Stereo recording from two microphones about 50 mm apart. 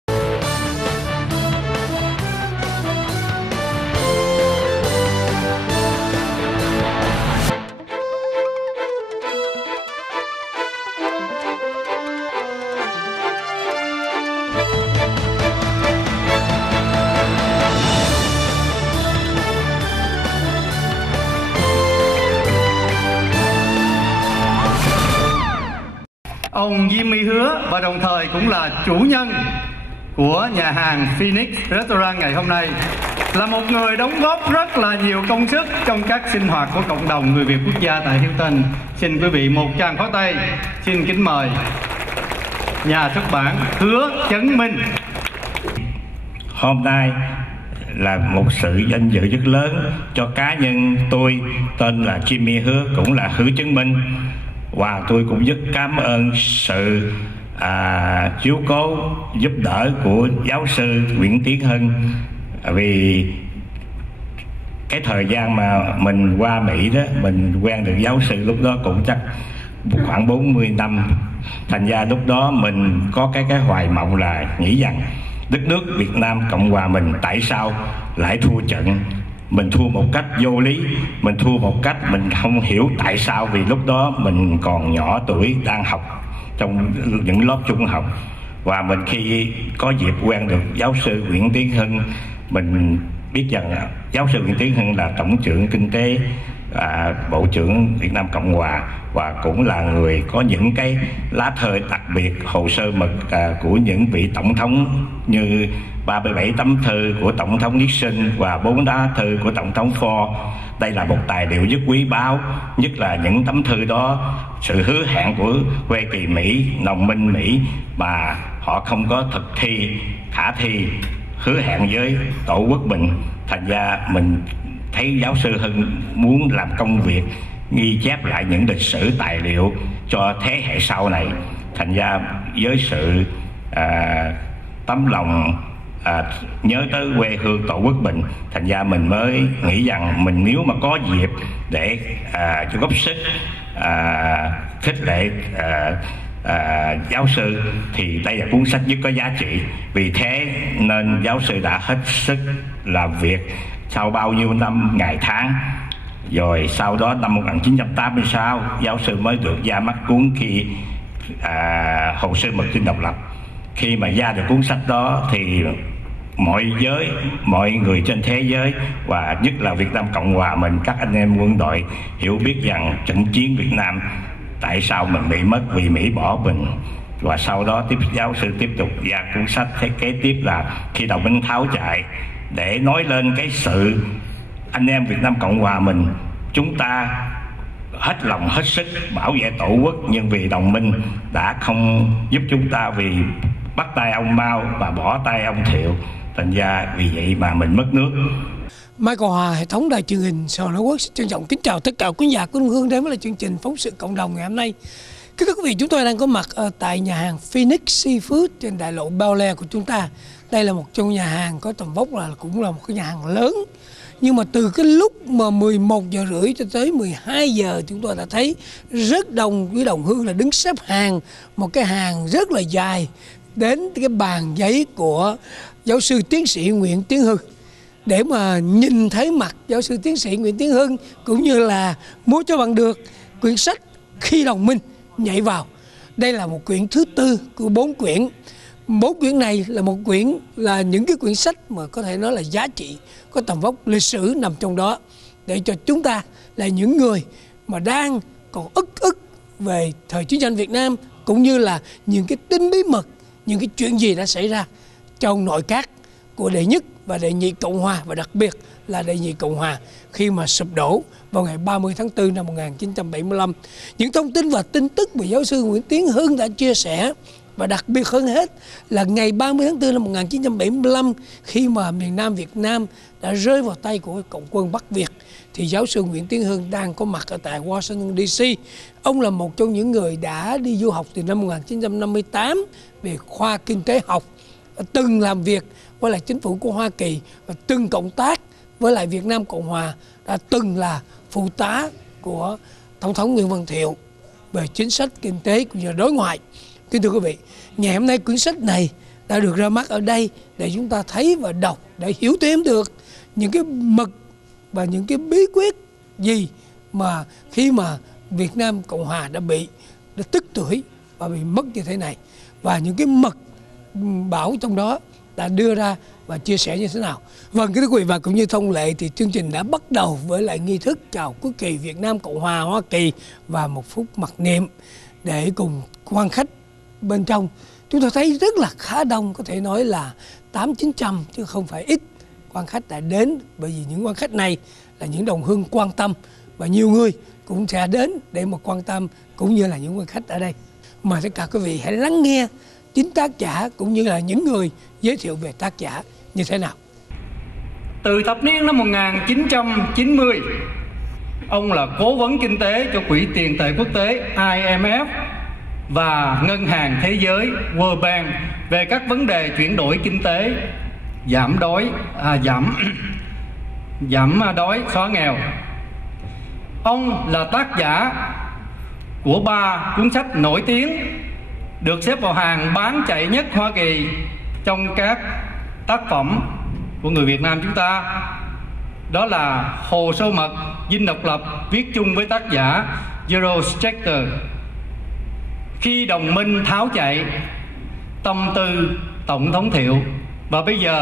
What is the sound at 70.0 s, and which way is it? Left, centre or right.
A man's voice, left.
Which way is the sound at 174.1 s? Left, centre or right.
Left.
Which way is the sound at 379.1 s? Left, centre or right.
Left.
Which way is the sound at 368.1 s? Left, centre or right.
Right.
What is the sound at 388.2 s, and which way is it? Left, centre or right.
A man's voice, left.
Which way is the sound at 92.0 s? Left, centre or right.
Left.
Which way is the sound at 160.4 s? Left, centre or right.
Left.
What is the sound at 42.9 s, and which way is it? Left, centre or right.
A man's voice, centre.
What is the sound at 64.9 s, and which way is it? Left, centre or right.
A man's voice, left.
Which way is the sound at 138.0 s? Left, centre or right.
Left.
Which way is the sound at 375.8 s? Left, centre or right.
Left.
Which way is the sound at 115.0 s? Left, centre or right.
Left.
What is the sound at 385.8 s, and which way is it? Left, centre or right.
A man's voice, left.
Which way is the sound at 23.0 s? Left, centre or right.
Centre.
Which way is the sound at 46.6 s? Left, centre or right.
Left.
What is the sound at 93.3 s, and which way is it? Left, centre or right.
A man's voice, left.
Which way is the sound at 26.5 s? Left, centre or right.
Left.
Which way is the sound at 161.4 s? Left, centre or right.
Left.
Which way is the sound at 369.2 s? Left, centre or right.
Left.